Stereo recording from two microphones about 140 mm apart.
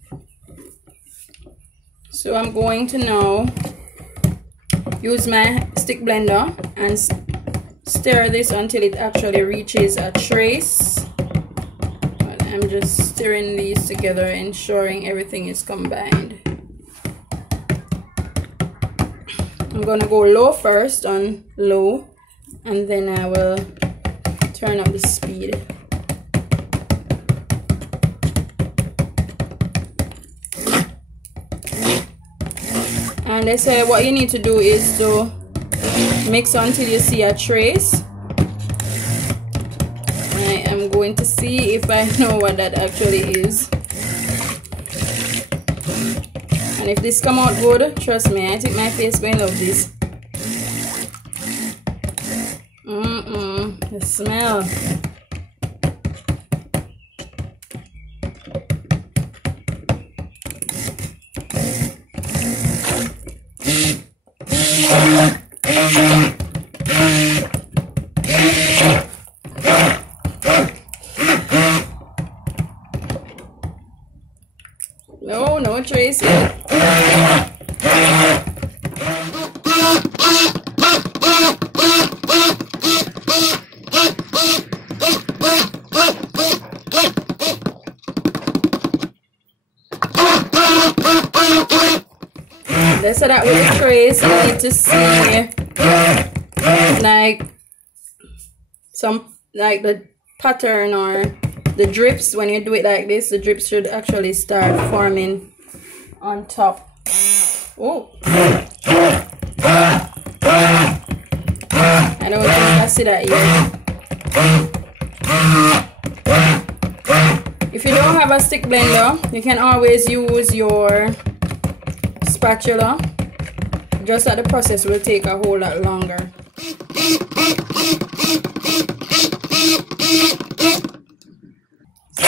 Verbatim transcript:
So I'm going to now use my stick blender and stir this until it actually reaches a trace. And I'm just stirring these together, ensuring everything is combined. I'm gonna go low first, on low, and then I will turn up the speed. And they say what you need to do is to mix until you see a trace. I am going to see if I know what that actually is. And if this come out good, trust me, I think my face going to love this. Mm-mm, the smell. No, no trace yet. They said that with the trace, you need to see like some, like the pattern or the drips. When you do it like this, the drips should actually start forming on top. Oh, I don't think I see that yet. If you don't have a stick blender, you can always use your spatula, just that the process will take a whole lot longer.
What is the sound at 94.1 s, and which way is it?
Music, 35° right (ahead or behind).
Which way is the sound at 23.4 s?
40° right (ahead or behind).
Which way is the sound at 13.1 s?
65° right (ahead or behind).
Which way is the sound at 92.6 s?
40° right (ahead or behind).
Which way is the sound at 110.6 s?
35° right (ahead or behind).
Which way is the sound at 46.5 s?
40° right (ahead or behind).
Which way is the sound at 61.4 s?
40° right (ahead or behind).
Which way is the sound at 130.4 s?
5° right (ahead or behind).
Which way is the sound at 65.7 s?
45° right (ahead or behind).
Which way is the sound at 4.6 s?
60° right (ahead or behind).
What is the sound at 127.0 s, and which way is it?
Printer, 20° right (ahead or behind).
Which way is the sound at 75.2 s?
45° right (ahead or behind).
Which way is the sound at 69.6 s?
35° right (ahead or behind).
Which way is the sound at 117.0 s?
30° right (ahead or behind).